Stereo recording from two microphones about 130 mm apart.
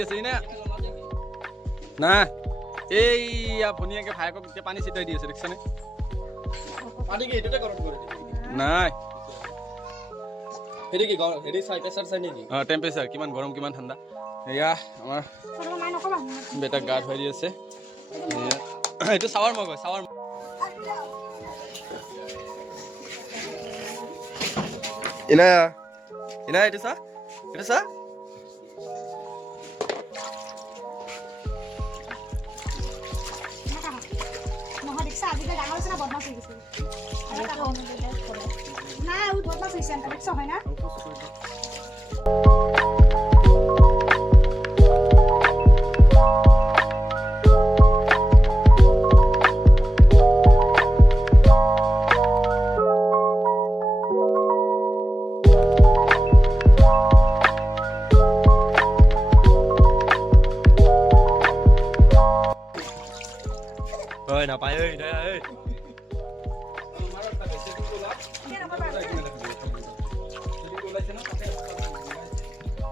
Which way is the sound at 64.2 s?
10° right (ahead or behind).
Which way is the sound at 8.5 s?
5° left (ahead or behind).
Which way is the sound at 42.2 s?
Centre (ahead or behind).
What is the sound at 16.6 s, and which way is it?
Speech, 5° left (ahead or behind).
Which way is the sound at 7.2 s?
55° right (ahead or behind).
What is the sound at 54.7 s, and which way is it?
Music, 10° right (ahead or behind).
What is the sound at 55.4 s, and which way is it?
Music, centre (ahead or behind).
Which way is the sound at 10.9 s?
45° right (ahead or behind).